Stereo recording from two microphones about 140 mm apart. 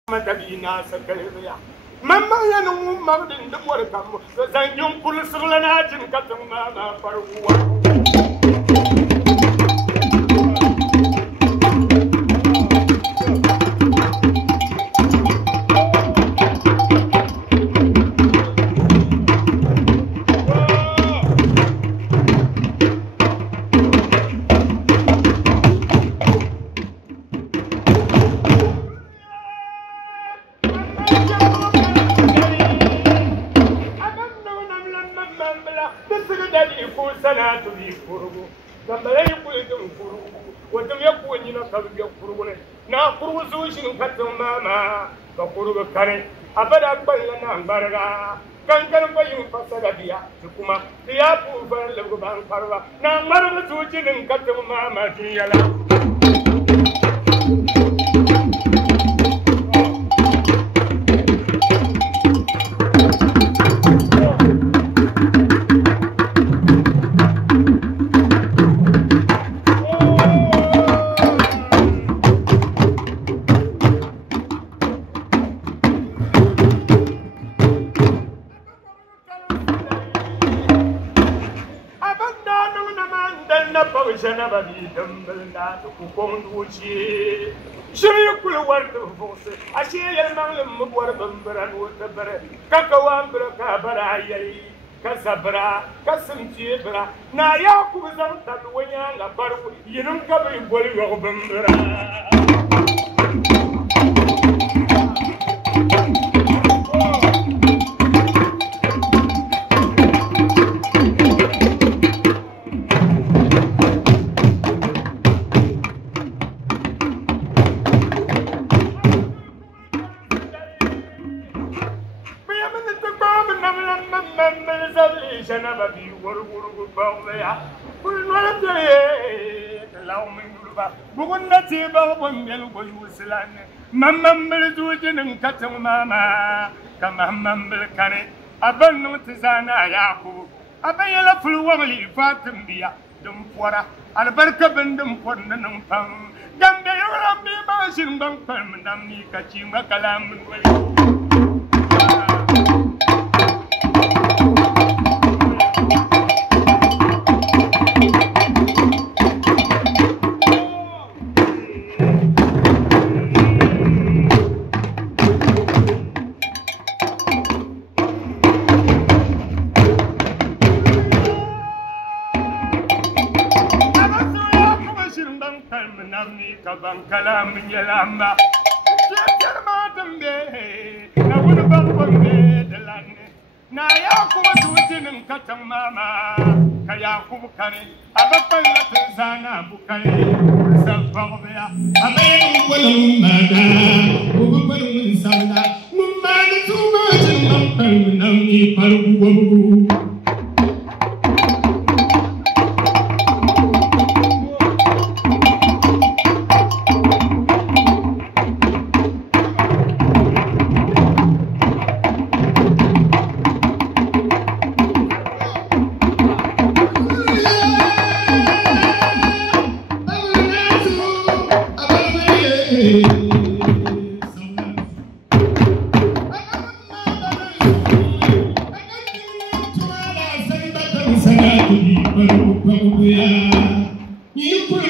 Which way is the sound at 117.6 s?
70° right (ahead or behind).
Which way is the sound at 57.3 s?
50° left (ahead or behind).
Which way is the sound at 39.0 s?
35° right (ahead or behind).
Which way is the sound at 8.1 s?
40° right (ahead or behind).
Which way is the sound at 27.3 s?
65° right (ahead or behind).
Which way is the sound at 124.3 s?
5° right (ahead or behind).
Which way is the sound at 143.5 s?
Centre (ahead or behind).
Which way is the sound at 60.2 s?
55° right (ahead or behind).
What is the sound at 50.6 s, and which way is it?
A man's voice, 5° right (ahead or behind).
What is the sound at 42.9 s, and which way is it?
A man's voice, 5° right (ahead or behind).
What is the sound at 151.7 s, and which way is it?
Music, 30° right (ahead or behind).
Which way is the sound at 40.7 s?
10° right (ahead or behind).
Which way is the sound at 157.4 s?
35° left (ahead or behind).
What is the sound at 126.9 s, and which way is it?
A man's voice, 5° right (ahead or behind).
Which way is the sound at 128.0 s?
10° right (ahead or behind).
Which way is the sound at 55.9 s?
45° right (ahead or behind).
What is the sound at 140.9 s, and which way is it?
Speech, centre (ahead or behind).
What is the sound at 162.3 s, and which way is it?
Music, 30° left (ahead or behind).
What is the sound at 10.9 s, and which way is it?
Music, 60° right (ahead or behind).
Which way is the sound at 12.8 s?
50° right (ahead or behind).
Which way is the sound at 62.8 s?
25° right (ahead or behind).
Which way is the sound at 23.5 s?
65° right (ahead or behind).